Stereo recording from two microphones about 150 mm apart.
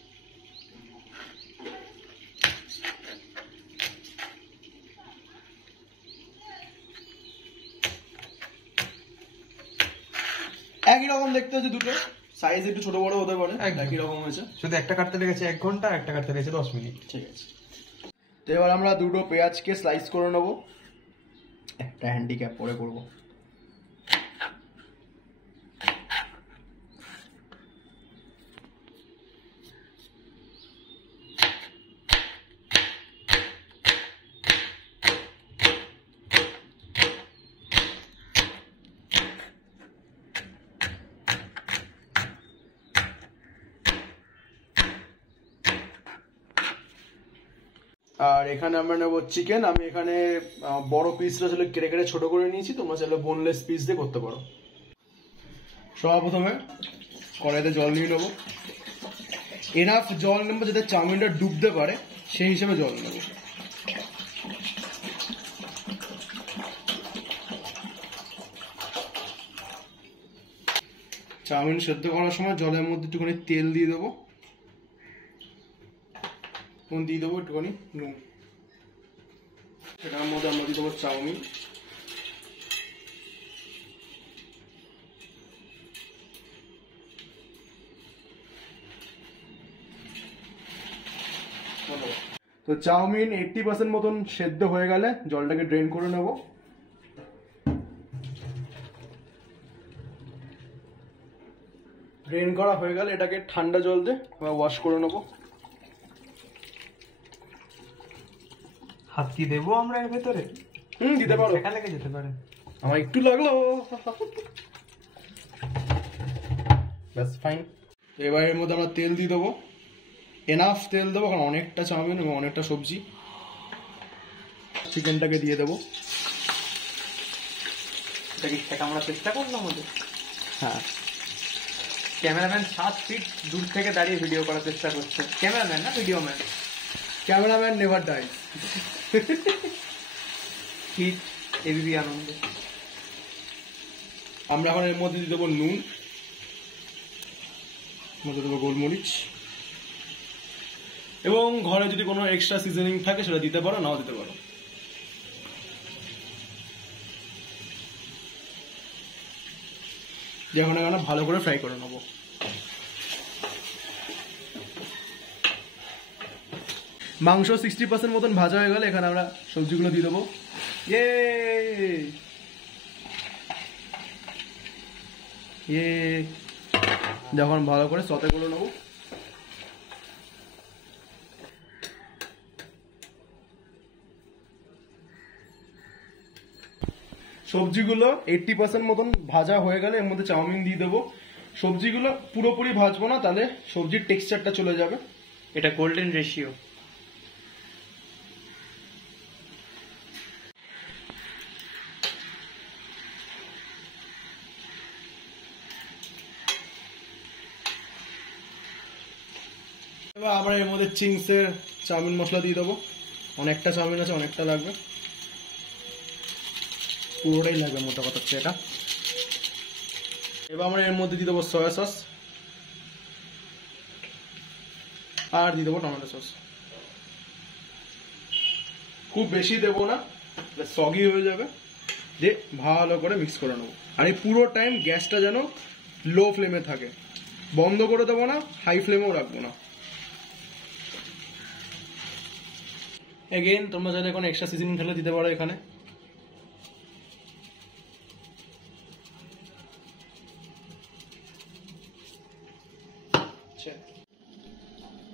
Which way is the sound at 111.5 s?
20° left (ahead or behind).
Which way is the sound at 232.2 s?
50° left (ahead or behind).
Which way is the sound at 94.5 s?
25° right (ahead or behind).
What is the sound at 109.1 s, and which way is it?
Speech, 10° left (ahead or behind).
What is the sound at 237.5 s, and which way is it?
A man's voice, 90° left.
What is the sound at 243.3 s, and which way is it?
A man's voice, 40° left (ahead or behind).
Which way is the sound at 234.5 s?
60° left (ahead or behind).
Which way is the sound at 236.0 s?
60° left (ahead or behind).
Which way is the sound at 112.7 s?
70° left (ahead or behind).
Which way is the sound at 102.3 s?
25° left (ahead or behind).